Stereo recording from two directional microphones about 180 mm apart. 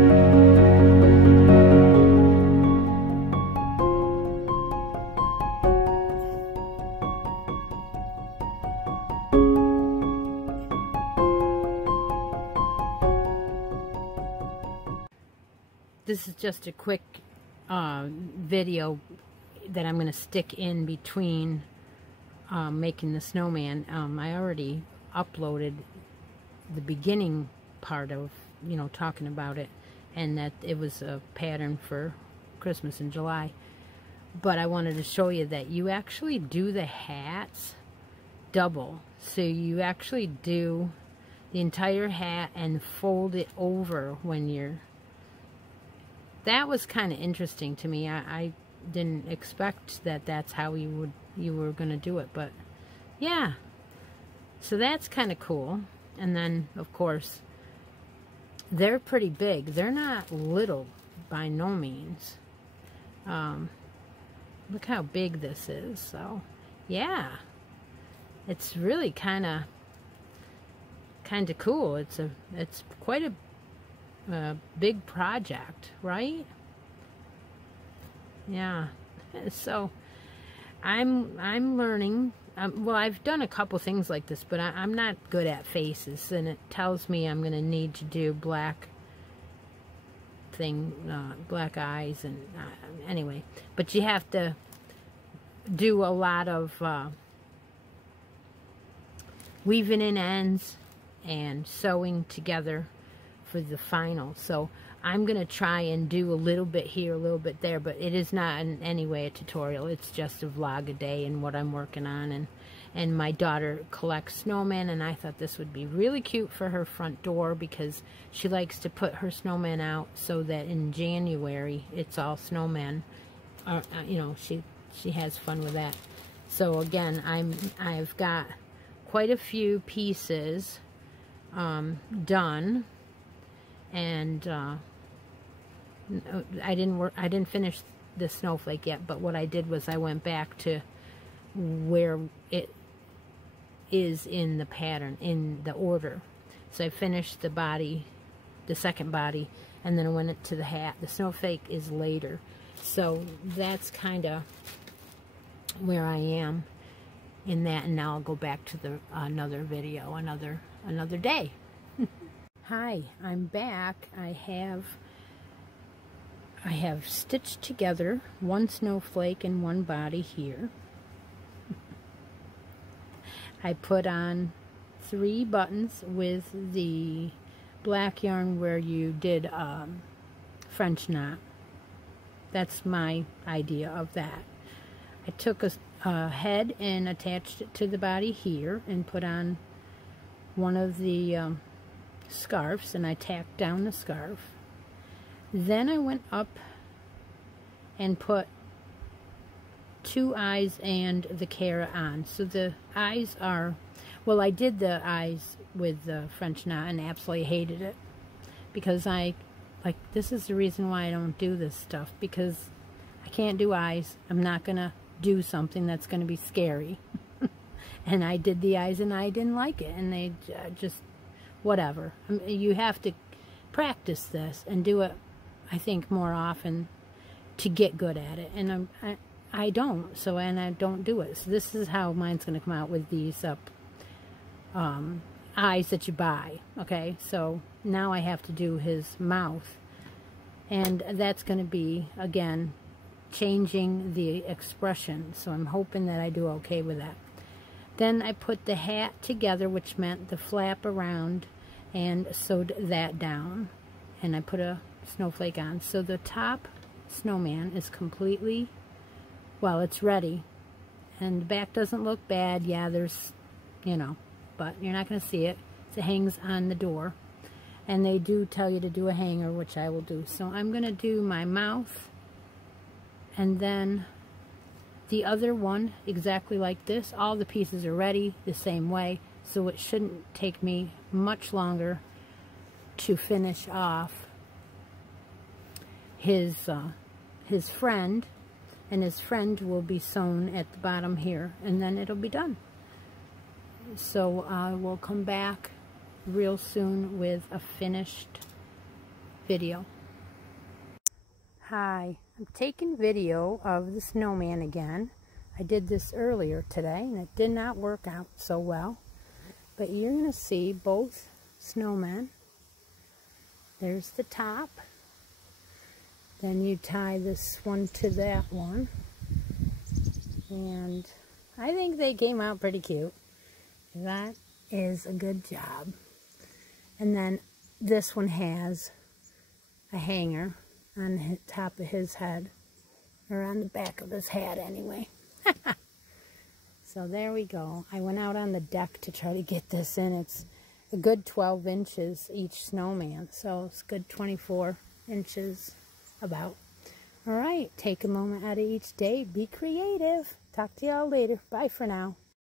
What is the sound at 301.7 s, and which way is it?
A woman's voice, 5° left (ahead or behind).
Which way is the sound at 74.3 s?
Centre (ahead or behind).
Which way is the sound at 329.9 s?
15° left (ahead or behind).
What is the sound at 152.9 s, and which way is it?
Speech, 40° left (ahead or behind).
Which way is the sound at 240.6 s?
10° left (ahead or behind).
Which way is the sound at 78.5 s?
Centre (ahead or behind).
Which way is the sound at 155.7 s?
20° left (ahead or behind).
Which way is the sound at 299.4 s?
10° left (ahead or behind).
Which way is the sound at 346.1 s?
25° left (ahead or behind).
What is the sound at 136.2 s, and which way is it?
Speech, 5° left (ahead or behind).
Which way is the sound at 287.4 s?
15° left (ahead or behind).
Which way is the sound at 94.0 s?
10° left (ahead or behind).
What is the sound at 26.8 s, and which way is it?
Speech, 10° left (ahead or behind).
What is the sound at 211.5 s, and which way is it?
Speech, centre (ahead or behind).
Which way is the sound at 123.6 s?
30° left (ahead or behind).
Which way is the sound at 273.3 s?
10° left (ahead or behind).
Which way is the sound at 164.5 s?
5° left (ahead or behind).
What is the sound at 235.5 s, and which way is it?
Speech, 5° left (ahead or behind).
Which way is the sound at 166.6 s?
Centre (ahead or behind).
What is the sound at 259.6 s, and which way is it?
Speech, 10° left (ahead or behind).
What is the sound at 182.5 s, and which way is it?
A woman's voice, 5° left (ahead or behind).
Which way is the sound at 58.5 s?
15° left (ahead or behind).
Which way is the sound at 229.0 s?
10° left (ahead or behind).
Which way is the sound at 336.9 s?
15° left (ahead or behind).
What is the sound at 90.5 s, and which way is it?
A woman's voice, 5° left (ahead or behind).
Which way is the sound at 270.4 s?
10° left (ahead or behind).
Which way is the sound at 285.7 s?
10° left (ahead or behind).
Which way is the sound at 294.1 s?
15° left (ahead or behind).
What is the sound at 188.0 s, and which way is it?
Speech, 5° left (ahead or behind).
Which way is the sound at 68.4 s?
5° left (ahead or behind).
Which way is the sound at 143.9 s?
10° left (ahead or behind).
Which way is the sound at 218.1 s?
10° left (ahead or behind).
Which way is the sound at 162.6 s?
15° left (ahead or behind).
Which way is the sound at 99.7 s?
10° left (ahead or behind).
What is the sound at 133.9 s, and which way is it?
Speech, 5° left (ahead or behind).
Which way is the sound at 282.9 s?
10° left (ahead or behind).